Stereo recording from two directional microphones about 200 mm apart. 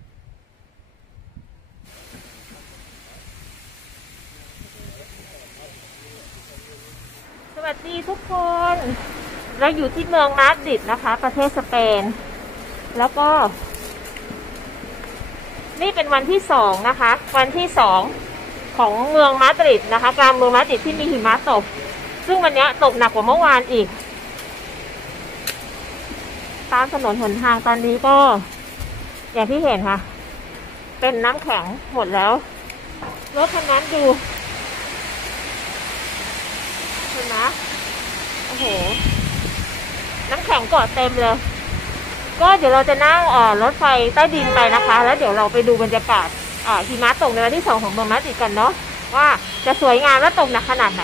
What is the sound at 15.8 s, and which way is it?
Speech, centre (ahead or behind).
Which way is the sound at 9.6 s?
Centre (ahead or behind).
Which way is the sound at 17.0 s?
5° left (ahead or behind).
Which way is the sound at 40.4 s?
5° right (ahead or behind).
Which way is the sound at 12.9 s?
15° left (ahead or behind).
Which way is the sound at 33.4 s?
30° left (ahead or behind).